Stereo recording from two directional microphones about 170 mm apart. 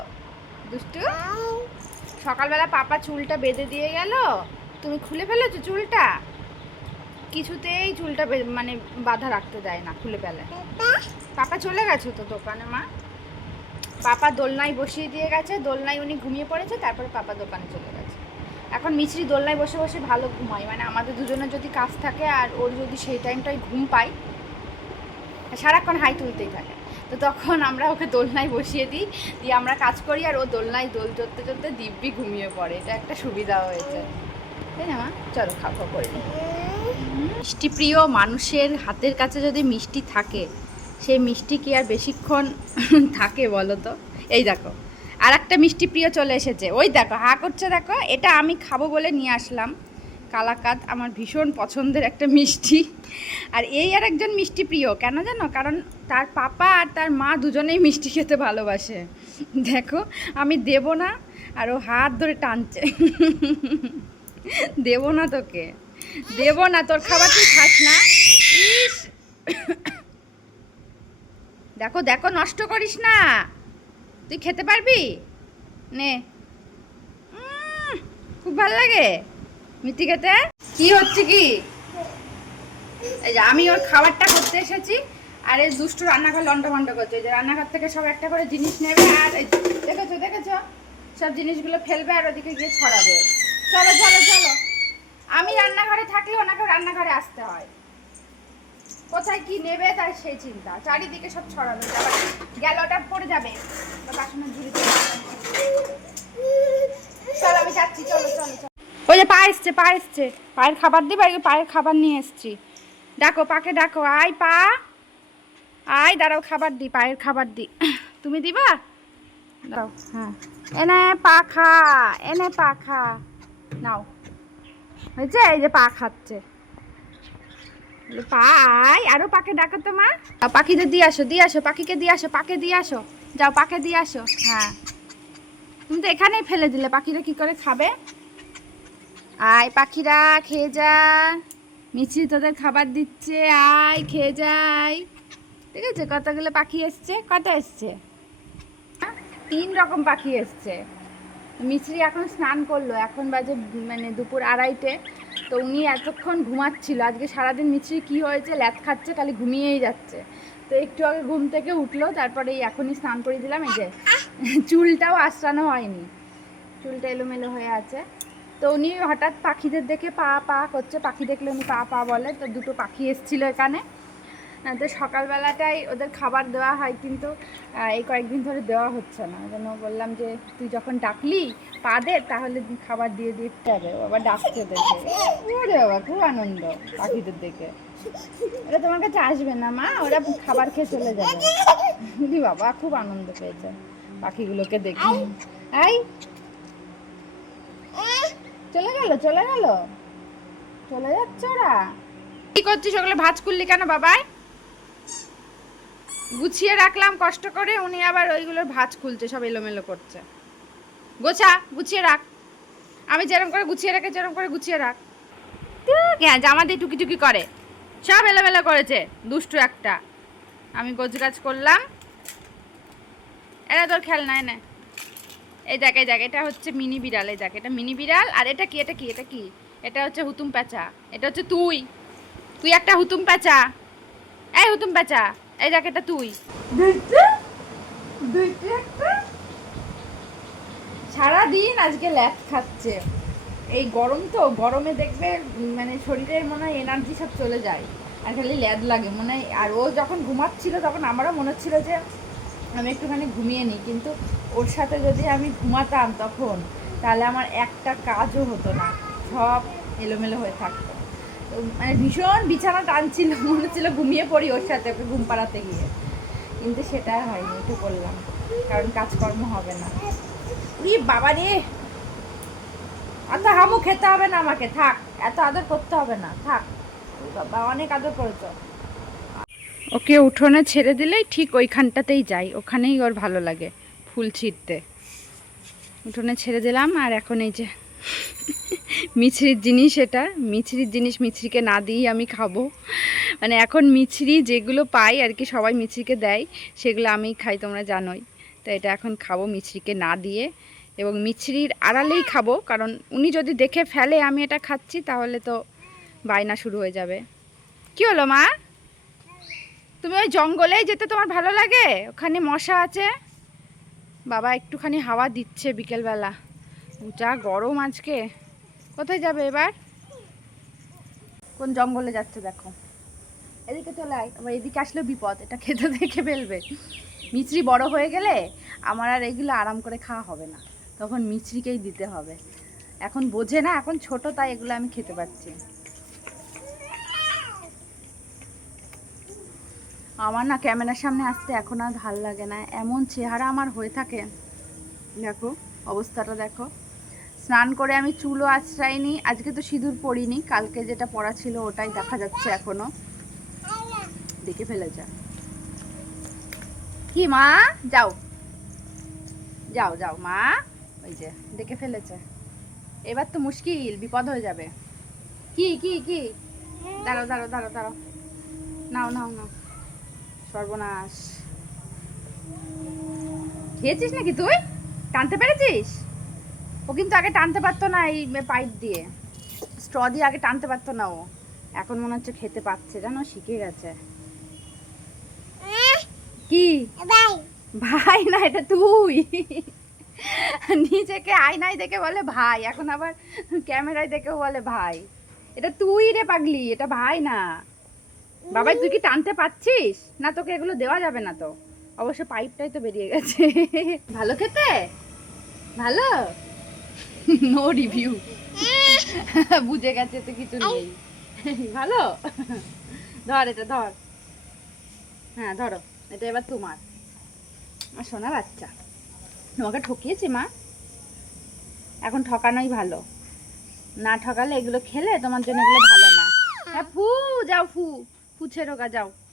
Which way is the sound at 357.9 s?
5° right (ahead or behind).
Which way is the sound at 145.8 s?
20° right (ahead or behind).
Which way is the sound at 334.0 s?
5° left (ahead or behind).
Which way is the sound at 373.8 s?
5° left (ahead or behind).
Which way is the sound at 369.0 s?
5° right (ahead or behind).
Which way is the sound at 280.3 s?
Centre (ahead or behind).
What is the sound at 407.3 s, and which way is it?
Speech, 10° left (ahead or behind).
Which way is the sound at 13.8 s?
5° right (ahead or behind).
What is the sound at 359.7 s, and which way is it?
Speech, 5° right (ahead or behind).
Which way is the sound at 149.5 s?
10° right (ahead or behind).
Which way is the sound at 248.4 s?
30° right (ahead or behind).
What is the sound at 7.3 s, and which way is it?
A woman's voice, 10° right (ahead or behind).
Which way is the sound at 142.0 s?
60° right (ahead or behind).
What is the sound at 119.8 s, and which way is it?
Child singing, 25° right (ahead or behind).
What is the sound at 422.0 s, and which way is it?
Speech, 10° left (ahead or behind).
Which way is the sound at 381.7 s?
Centre (ahead or behind).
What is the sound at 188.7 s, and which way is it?
A woman's voice, 40° left (ahead or behind).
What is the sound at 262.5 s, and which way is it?
A woman's voice, 15° right (ahead or behind).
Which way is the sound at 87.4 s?
35° left (ahead or behind).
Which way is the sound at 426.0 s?
15° right (ahead or behind).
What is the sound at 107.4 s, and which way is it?
A child's voice, 30° left (ahead or behind).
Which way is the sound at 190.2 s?
20° left (ahead or behind).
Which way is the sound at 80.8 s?
20° left (ahead or behind).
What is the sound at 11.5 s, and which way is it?
A woman's voice, 5° right (ahead or behind).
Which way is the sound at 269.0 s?
15° right (ahead or behind).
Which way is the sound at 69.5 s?
5° right (ahead or behind).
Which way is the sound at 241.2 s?
25° right (ahead or behind).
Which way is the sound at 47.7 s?
Centre (ahead or behind).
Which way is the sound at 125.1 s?
15° right (ahead or behind).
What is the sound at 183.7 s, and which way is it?
A woman's voice, 40° left (ahead or behind).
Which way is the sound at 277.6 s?
10° right (ahead or behind).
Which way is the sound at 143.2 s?
65° right (ahead or behind).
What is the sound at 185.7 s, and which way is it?
A woman's voice, 45° left (ahead or behind).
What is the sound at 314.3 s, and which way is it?
Speech, centre (ahead or behind).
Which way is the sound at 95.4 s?
15° left (ahead or behind).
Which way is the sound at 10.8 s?
20° right (ahead or behind).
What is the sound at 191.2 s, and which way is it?
Speech, 20° left (ahead or behind).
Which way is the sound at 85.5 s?
20° left (ahead or behind).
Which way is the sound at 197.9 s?
20° left (ahead or behind).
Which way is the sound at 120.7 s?
15° right (ahead or behind).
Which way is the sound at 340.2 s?
Centre (ahead or behind).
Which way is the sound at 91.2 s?
25° left (ahead or behind).